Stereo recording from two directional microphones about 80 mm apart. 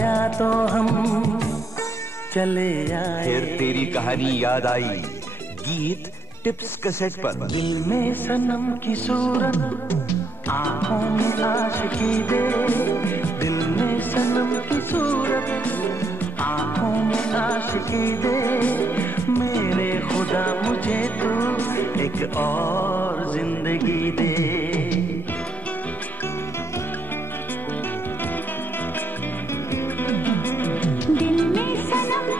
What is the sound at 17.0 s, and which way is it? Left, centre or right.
Music, centre.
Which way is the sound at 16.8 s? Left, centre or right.
Left.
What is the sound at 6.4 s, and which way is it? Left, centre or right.
Speech, left.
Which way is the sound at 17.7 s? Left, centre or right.
Left.